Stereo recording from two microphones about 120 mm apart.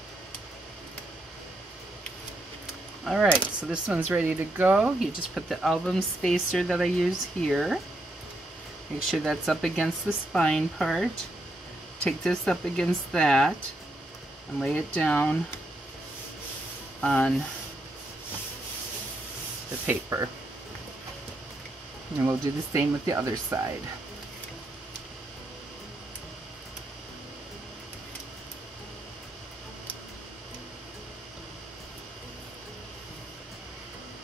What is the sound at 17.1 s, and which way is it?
Speech, 10° left (ahead or behind).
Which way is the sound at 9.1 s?
Centre (ahead or behind).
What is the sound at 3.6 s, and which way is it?
Speech, 10° right (ahead or behind).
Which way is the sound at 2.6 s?
5° right (ahead or behind).